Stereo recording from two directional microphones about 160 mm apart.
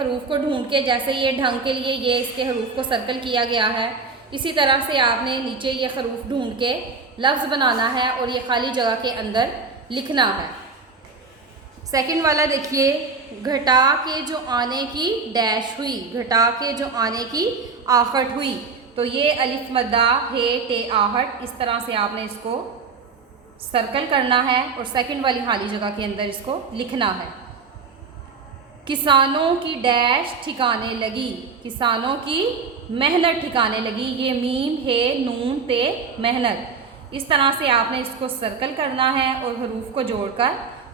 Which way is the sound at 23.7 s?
35° right (ahead or behind).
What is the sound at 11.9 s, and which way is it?
A woman's voice, 20° right (ahead or behind).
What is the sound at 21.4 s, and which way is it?
A woman's voice, 35° right (ahead or behind).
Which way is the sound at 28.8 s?
30° right (ahead or behind).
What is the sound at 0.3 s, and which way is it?
A woman's voice, 30° right (ahead or behind).